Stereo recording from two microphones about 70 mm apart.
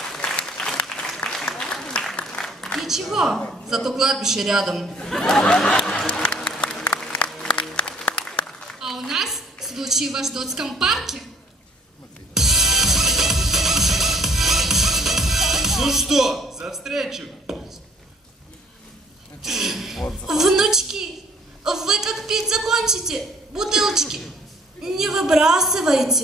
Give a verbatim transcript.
Ничего, зато кладбище рядом. А у нас случай в Аждотском парке. Ну что, за встречу? Внучки, вы как пить закончите, бутылочки не выбрасывайте.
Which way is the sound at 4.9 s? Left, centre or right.
Centre.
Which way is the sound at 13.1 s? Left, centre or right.
Centre.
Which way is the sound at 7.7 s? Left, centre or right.
Centre.